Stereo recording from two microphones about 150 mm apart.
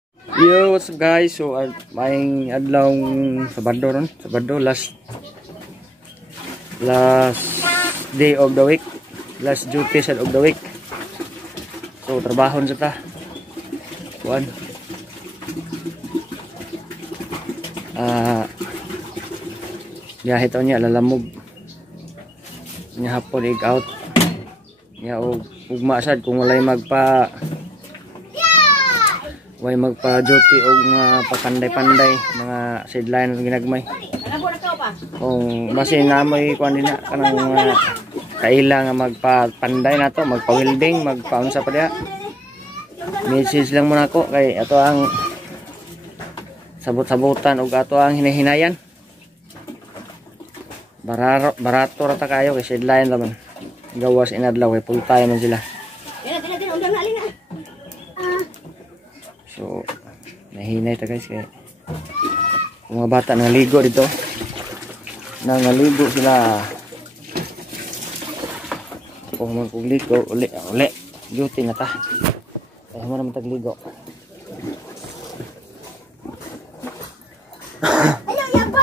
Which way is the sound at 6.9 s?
5° right (ahead or behind).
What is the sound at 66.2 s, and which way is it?
Speech, 20° left (ahead or behind).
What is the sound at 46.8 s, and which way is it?
Speech, 10° right (ahead or behind).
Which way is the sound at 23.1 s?
5° right (ahead or behind).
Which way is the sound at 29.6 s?
10° right (ahead or behind).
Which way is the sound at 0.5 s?
5° right (ahead or behind).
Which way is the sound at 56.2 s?
35° left (ahead or behind).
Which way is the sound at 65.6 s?
Centre (ahead or behind).